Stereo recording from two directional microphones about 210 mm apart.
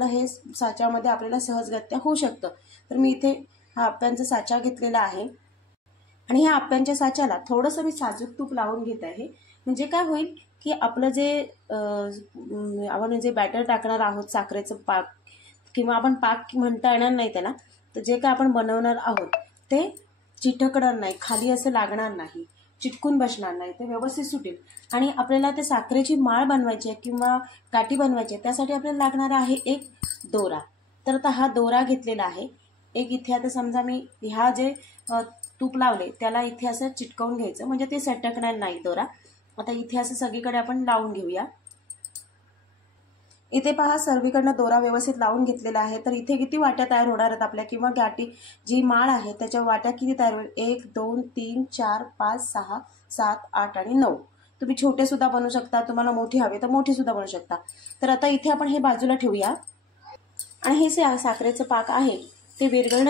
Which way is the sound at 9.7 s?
15° left (ahead or behind).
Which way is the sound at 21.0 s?
25° left (ahead or behind).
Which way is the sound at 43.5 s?
25° left (ahead or behind).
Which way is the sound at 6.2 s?
25° left (ahead or behind).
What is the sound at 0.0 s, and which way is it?
Speech, 30° left (ahead or behind).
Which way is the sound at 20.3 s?
25° left (ahead or behind).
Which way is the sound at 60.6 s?
25° left (ahead or behind).